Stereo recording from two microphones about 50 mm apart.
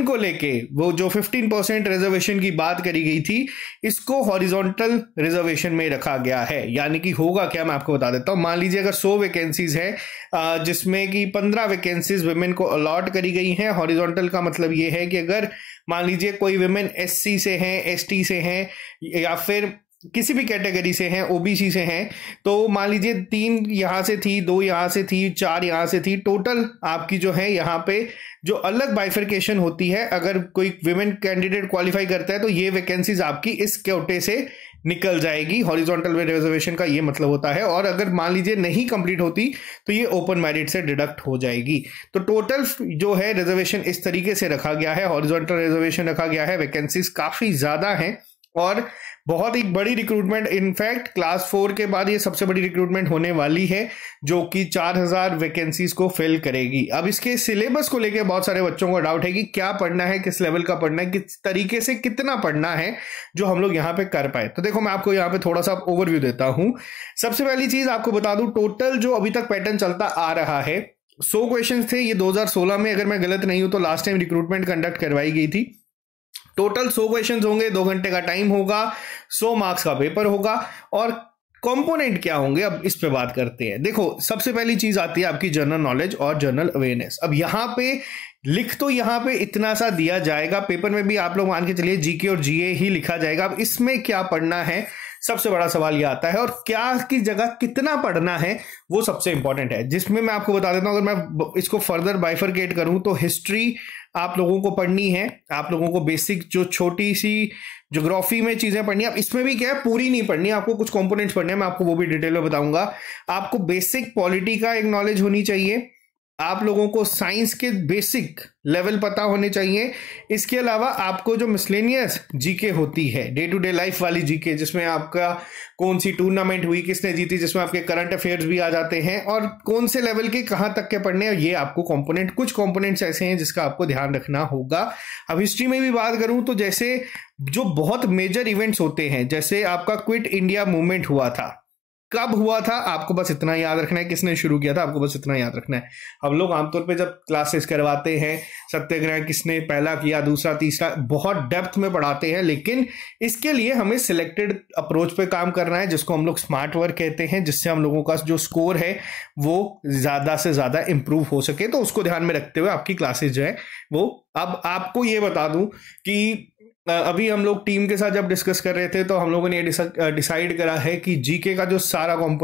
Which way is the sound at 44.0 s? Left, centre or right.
Right.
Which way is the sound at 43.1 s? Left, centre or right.
Right.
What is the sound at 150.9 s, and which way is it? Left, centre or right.
Speech, right.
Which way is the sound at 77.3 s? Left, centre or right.
Right.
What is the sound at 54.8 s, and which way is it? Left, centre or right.
Speech, right.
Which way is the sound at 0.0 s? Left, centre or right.
Right.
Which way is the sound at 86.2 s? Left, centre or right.
Centre.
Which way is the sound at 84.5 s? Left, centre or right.
Right.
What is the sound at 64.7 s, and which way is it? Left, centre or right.
Speech, right.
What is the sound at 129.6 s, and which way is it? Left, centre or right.
Speech, right.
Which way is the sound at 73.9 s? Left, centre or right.
Centre.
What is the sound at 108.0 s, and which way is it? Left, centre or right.
Speech, right.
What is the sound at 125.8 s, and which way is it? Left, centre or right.
Speech, right.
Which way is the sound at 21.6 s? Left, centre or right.
Right.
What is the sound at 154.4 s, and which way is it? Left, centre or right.
Speech, centre.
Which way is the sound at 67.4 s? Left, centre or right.
Right.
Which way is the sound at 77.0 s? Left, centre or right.
Centre.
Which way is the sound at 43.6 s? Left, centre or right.
Centre.